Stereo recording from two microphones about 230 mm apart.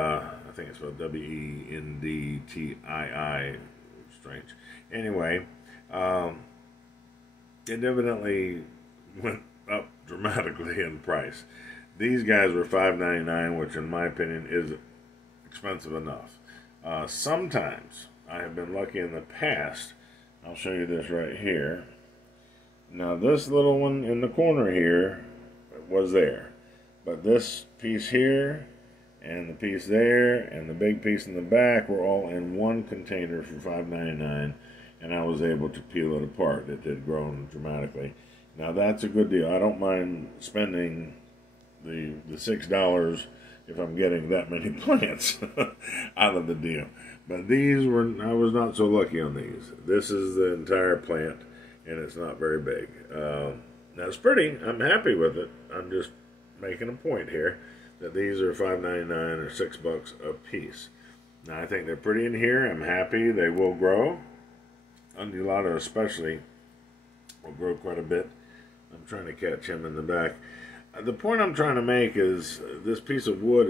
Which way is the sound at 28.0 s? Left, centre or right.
Left.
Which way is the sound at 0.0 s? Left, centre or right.
Centre.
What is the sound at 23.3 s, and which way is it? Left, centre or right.
Speech, centre.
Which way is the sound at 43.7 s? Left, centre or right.
Centre.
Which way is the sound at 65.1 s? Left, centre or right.
Centre.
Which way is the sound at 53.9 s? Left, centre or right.
Centre.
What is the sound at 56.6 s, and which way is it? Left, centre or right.
Speech, centre.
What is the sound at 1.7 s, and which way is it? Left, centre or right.
Speech, centre.